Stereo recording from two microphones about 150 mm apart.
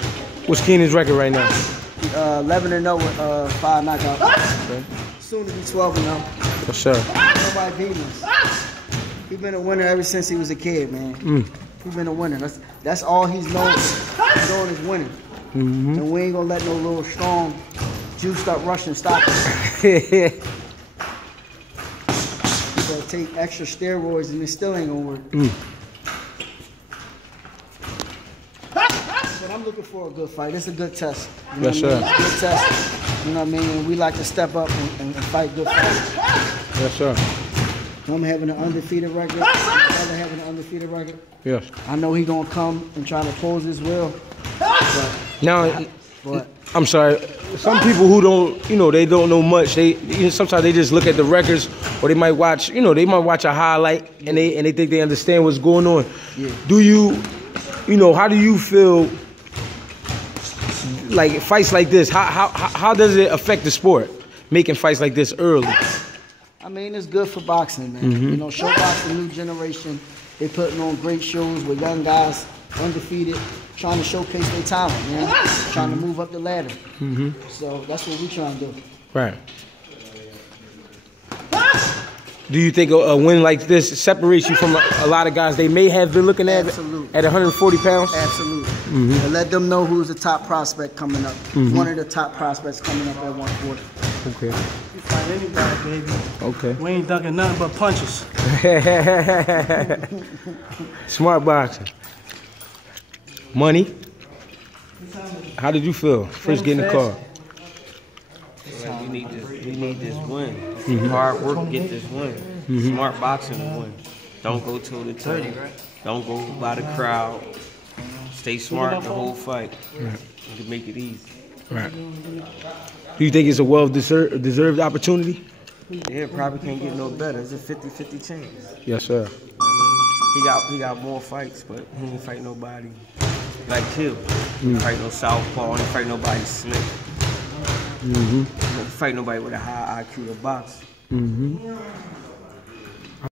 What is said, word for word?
What's Keenan's record right now? Uh, eleven and oh with uh, five knockouts. Okay. Soon to be twelve and oh. For sure. Nobody beat him. He's been a winner ever since he was a kid, man. Mm. He's been a winner. That's that's all he's known. He's known is winning. Mm-hmm. And we ain't gonna let no little strong, juiced up Russian stop us. You gotta take extra steroids and it still ain't gonna work. Mm. But I'm looking for a good fight. It's a good test. You know yes, sir. I mean? It's a good test. You know what I mean? And we like to step up and, and, and fight good fights. Yes, sir. I'm having an undefeated record. My brother having an undefeated record. Yes. I know he gonna come and try to pose his will. But now, I, but I'm sorry. Some people who don't, you know, they don't know much. They you know, sometimes they just look at the records, or they might watch, you know, they might watch a highlight and they and they think they understand what's going on. Yeah. Do you, you know, how do you feel? Like fights like this, how how how does it affect the sport? Making fights like this early. I mean, it's good for boxing, man. Mm-hmm. You know, ShoBox, the new generation, they putting on great shows with young guys, undefeated, trying to showcase their talent, man. Mm-hmm. Trying to move up the ladder. Mm-hmm. So that's what we trying to do. Right. Do you think a, a win like this separates you from a, a lot of guys they may have been looking at Absolutely. at one hundred forty pounds? Absolutely. Mm-hmm. And let them know who's the top prospect coming up. Mm-hmm. One of the top prospects coming up at one forty. Okay. You fight anybody, baby. Okay. We ain't ducking nothing but punches. Smart boxing. Money. How did you feel first getting the call? Like we need this. We need this win. Mm-hmm. Hard work to get this win. Mm-hmm. Smart boxing to win. Don't go toe to toe. Don't go by the crowd. Stay smart the whole fight. Right. You can make it easy. Right. Do you think it's a well-deserved deserved opportunity? Yeah, probably can't get no better. It's a fifty fifty chance. Yes, sir. I mean, he got he got more fights, but he ain't fight nobody like Kill. He ain't mm. fight no southpaw. He ain't fight nobody slick. Mm-hmm. He don't fight nobody with a high I Q to box. Mm-hmm.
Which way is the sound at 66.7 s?
5° left (ahead or behind).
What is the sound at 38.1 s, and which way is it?
Speech, 60° left (ahead or behind).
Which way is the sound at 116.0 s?
Centre (ahead or behind).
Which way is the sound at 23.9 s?
60° left (ahead or behind).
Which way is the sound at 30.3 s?
25° left (ahead or behind).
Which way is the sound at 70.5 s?
10° left (ahead or behind).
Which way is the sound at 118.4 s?
Centre (ahead or behind).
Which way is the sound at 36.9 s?
5° right (ahead or behind).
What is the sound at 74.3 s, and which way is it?
A man's voice, 5° left (ahead or behind).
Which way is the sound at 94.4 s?
20° left (ahead or behind).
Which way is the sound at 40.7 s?
55° left (ahead or behind).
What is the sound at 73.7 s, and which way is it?
Speech, 30° left (ahead or behind).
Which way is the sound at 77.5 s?
35° left (ahead or behind).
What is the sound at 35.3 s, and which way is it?
Speech, 35° right (ahead or behind).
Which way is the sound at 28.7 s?
Centre (ahead or behind).